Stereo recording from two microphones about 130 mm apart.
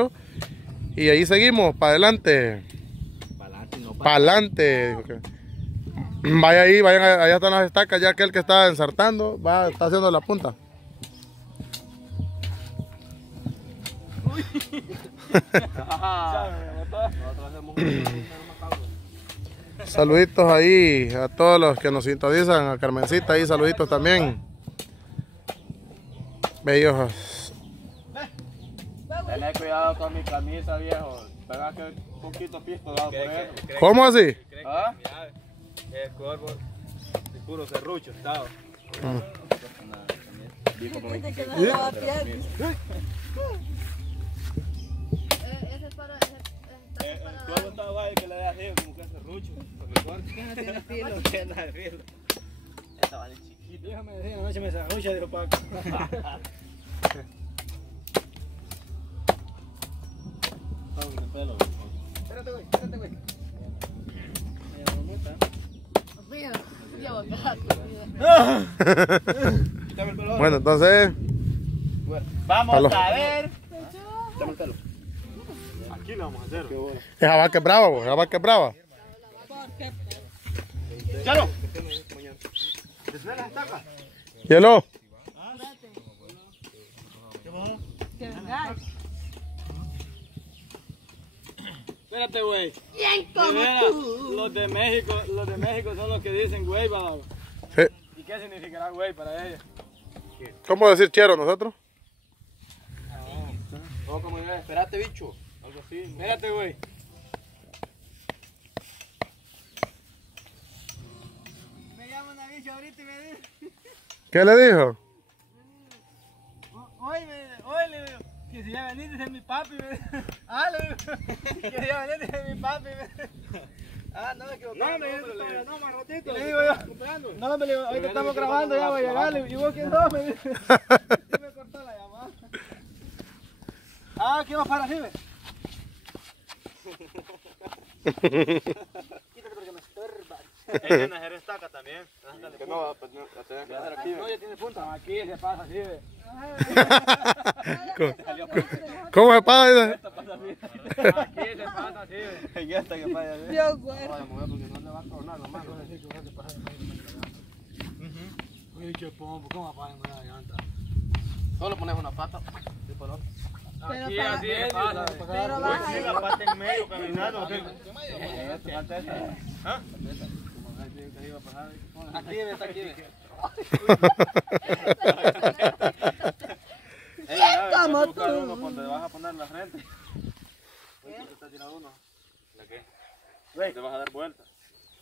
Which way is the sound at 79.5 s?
90° right.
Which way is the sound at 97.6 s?
35° right (ahead or behind).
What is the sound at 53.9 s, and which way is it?
Speech, 90° right.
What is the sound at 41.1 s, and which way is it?
Speech, 15° left (ahead or behind).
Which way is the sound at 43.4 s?
50° left (ahead or behind).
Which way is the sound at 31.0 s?
40° right (ahead or behind).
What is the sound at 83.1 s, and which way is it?
Speech, 30° right (ahead or behind).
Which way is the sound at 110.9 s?
80° right.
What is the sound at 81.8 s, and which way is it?
Bird, 60° right (ahead or behind).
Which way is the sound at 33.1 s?
35° right (ahead or behind).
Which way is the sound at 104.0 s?
65° right (ahead or behind).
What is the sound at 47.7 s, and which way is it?
Chop, 55° right (ahead or behind).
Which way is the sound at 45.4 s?
40° left (ahead or behind).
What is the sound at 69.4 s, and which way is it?
Speech, 15° left (ahead or behind).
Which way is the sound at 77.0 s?
25° left (ahead or behind).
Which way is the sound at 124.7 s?
90° left.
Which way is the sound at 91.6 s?
60° right (ahead or behind).